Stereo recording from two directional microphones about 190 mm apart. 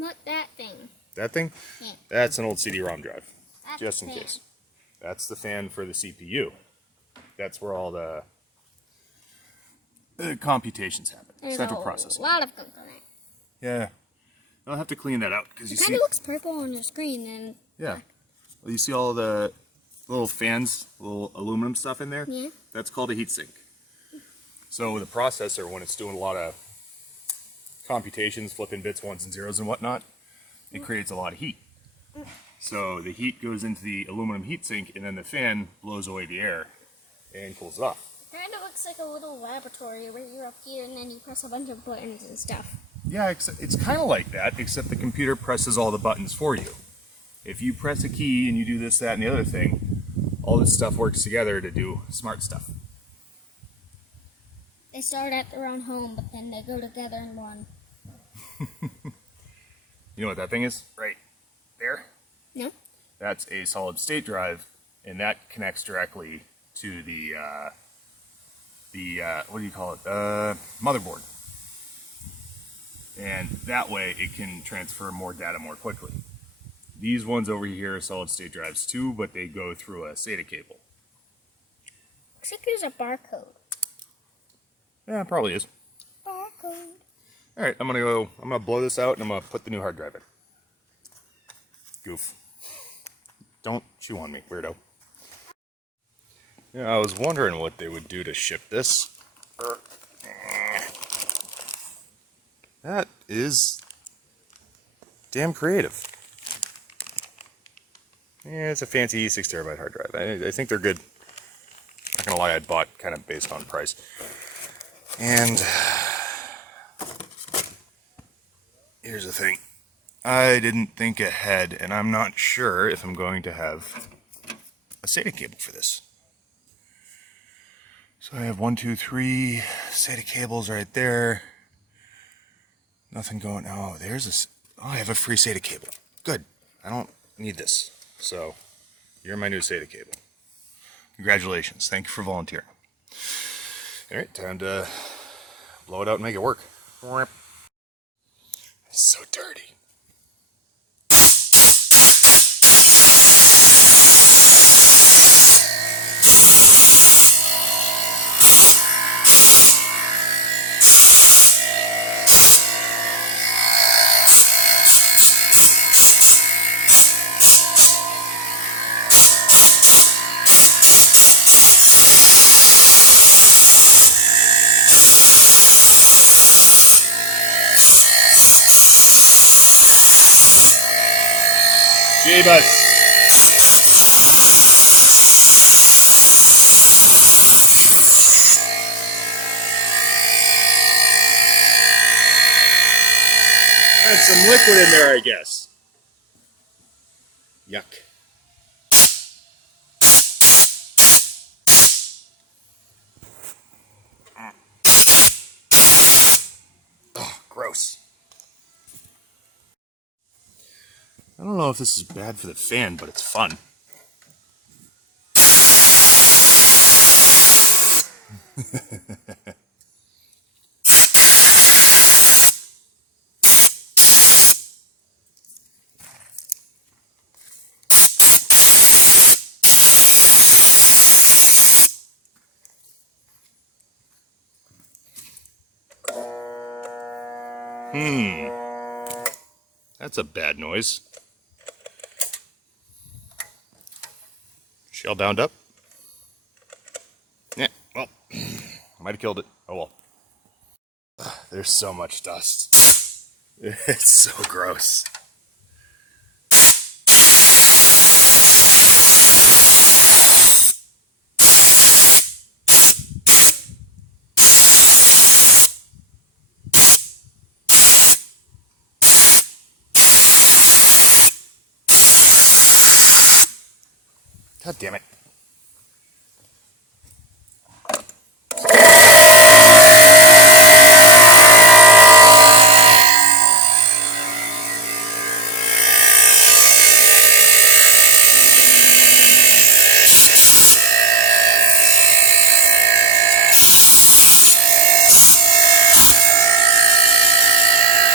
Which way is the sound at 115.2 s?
15° left (ahead or behind).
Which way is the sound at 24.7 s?
Centre (ahead or behind).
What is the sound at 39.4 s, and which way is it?
Speech, 45° left (ahead or behind).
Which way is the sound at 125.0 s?
20° left (ahead or behind).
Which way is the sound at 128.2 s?
5° left (ahead or behind).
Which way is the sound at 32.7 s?
Centre (ahead or behind).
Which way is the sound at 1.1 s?
5° left (ahead or behind).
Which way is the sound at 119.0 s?
10° left (ahead or behind).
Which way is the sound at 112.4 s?
15° left (ahead or behind).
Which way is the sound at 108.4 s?
5° left (ahead or behind).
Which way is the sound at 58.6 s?
Centre (ahead or behind).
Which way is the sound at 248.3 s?
10° left (ahead or behind).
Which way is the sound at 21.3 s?
10° left (ahead or behind).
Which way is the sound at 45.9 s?
Centre (ahead or behind).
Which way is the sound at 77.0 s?
Centre (ahead or behind).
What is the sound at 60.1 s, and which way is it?
Speech, centre (ahead or behind).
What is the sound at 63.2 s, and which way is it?
Speech, 10° right (ahead or behind).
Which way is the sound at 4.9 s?
Centre (ahead or behind).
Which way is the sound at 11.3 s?
20° left (ahead or behind).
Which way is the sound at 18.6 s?
5° right (ahead or behind).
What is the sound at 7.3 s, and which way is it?
Speech, centre (ahead or behind).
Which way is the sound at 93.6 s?
20° left (ahead or behind).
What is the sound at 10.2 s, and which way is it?
Speech, 10° left (ahead or behind).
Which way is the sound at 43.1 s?
Centre (ahead or behind).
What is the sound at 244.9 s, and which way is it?
Speech, centre (ahead or behind).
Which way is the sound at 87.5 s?
5° right (ahead or behind).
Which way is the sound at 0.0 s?
60° left (ahead or behind).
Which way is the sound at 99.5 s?
5° right (ahead or behind).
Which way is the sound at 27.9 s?
10° left (ahead or behind).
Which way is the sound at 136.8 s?
Centre (ahead or behind).